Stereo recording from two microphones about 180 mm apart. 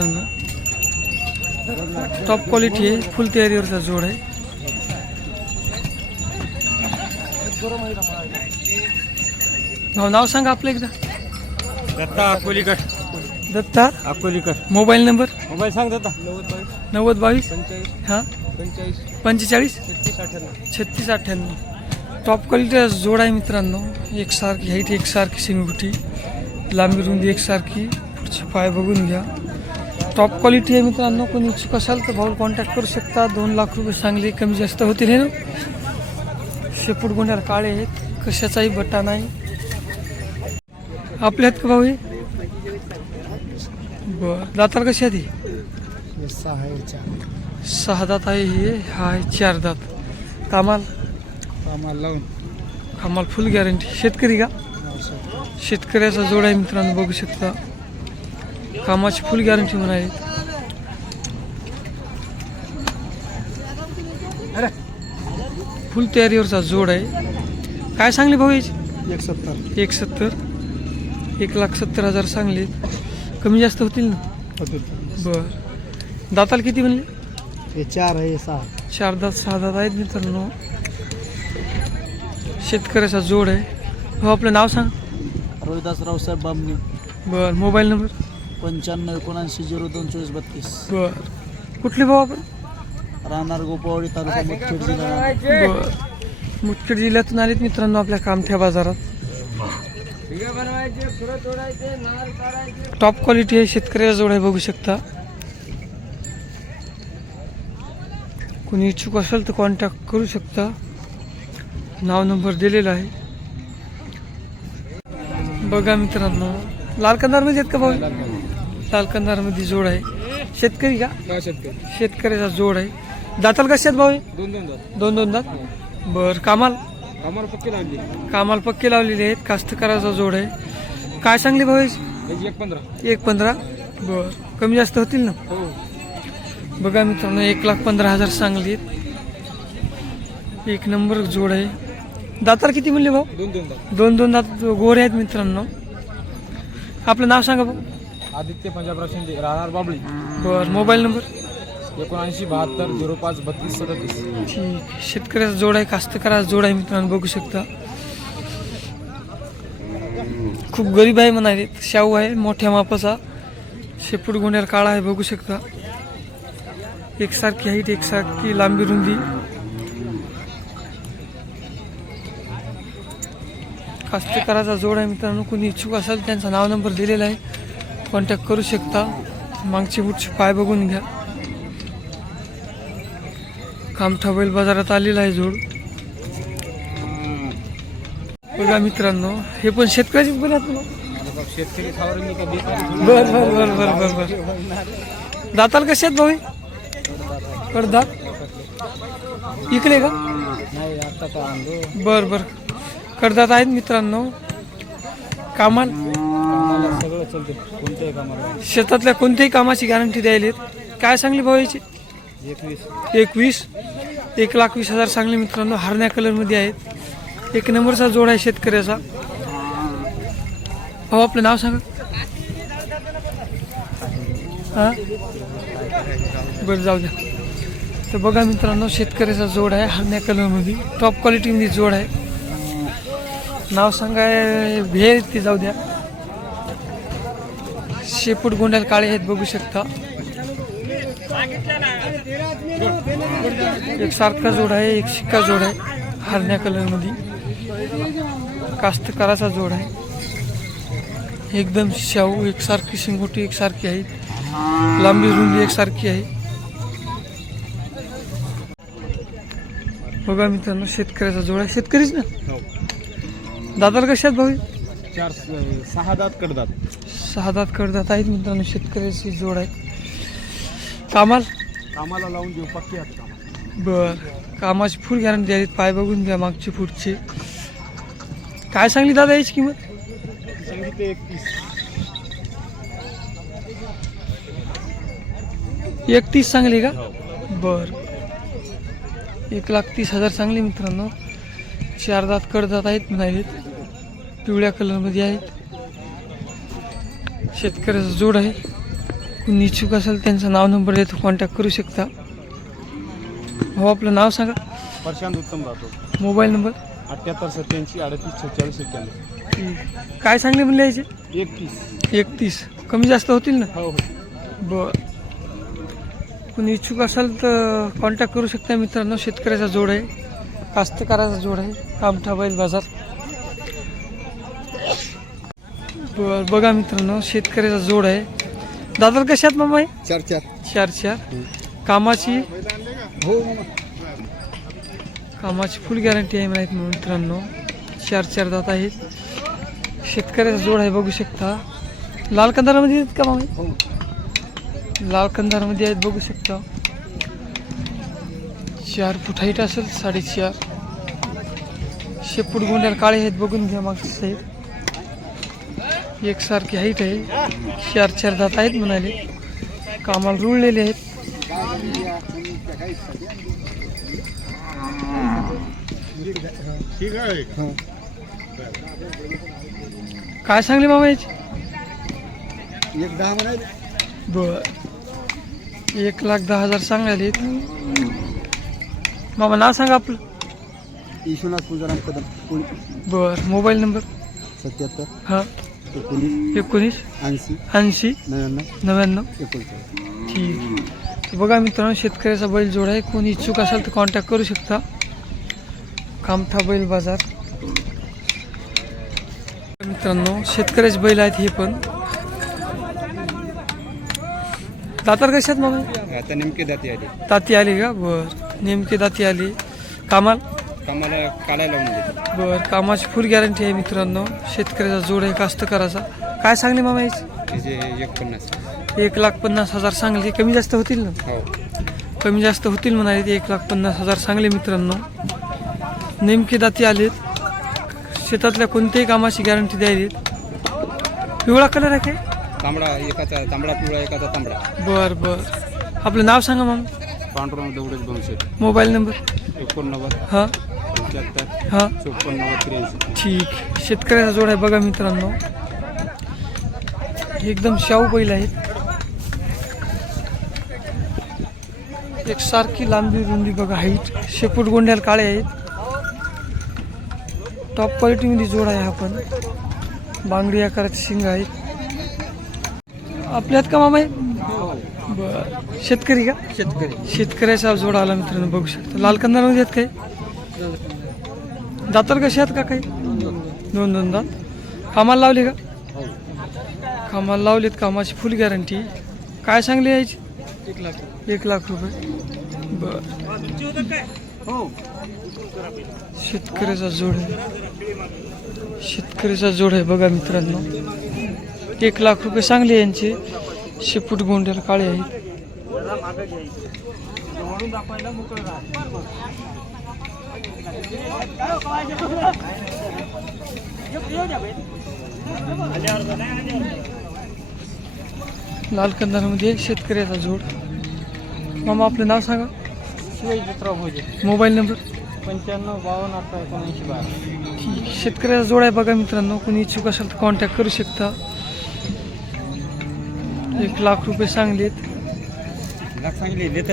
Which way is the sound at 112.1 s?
5° right (ahead or behind).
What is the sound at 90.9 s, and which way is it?
Speech, centre (ahead or behind).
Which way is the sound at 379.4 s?
5° right (ahead or behind).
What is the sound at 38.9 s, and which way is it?
Speech, 15° right (ahead or behind).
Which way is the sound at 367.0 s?
90° right.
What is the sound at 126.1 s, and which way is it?
A woman's voice, 5° right (ahead or behind).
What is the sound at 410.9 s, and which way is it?
Speech, 60° right (ahead or behind).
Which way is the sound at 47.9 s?
5° right (ahead or behind).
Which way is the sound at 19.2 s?
Centre (ahead or behind).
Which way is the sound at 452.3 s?
5° right (ahead or behind).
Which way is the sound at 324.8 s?
80° right.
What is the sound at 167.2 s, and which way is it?
Speech, 10° right (ahead or behind).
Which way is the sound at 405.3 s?
15° right (ahead or behind).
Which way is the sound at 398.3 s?
80° right.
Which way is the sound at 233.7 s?
15° right (ahead or behind).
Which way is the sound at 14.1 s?
40° right (ahead or behind).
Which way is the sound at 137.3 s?
Centre (ahead or behind).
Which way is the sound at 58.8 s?
Centre (ahead or behind).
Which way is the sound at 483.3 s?
80° right.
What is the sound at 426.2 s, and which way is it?
Speech, 5° left (ahead or behind).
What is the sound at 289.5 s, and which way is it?
A man's voice, 5° right (ahead or behind).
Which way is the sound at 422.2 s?
Centre (ahead or behind).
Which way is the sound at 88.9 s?
30° right (ahead or behind).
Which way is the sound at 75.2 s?
45° left (ahead or behind).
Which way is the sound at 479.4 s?
Centre (ahead or behind).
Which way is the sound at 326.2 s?
Centre (ahead or behind).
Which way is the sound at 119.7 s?
5° right (ahead or behind).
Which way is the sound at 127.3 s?
70° right (ahead or behind).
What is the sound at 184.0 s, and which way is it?
Speech, centre (ahead or behind).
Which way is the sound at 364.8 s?
5° right (ahead or behind).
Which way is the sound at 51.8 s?
90° right.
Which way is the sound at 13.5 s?
15° right (ahead or behind).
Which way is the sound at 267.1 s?
5° right (ahead or behind).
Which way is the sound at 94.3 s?
50° left (ahead or behind).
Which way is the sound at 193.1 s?
20° left (ahead or behind).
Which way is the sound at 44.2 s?
5° right (ahead or behind).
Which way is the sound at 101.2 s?
60° right (ahead or behind).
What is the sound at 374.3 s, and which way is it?
Speech, 5° right (ahead or behind).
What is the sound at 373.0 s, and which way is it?
Speech, 80° right.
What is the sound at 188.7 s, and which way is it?
Speech, 10° right (ahead or behind).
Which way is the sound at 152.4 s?
35° right (ahead or behind).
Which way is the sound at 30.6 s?
15° right (ahead or behind).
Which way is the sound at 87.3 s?
5° right (ahead or behind).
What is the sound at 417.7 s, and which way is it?
Speech, 70° right (ahead or behind).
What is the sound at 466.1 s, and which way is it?
Speech, 15° right (ahead or behind).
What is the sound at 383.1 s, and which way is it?
Speech, 5° left (ahead or behind).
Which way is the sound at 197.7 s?
15° left (ahead or behind).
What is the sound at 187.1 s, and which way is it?
Cattle, 50° right (ahead or behind).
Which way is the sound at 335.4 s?
Centre (ahead or behind).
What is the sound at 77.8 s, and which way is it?
Speech, 45° left (ahead or behind).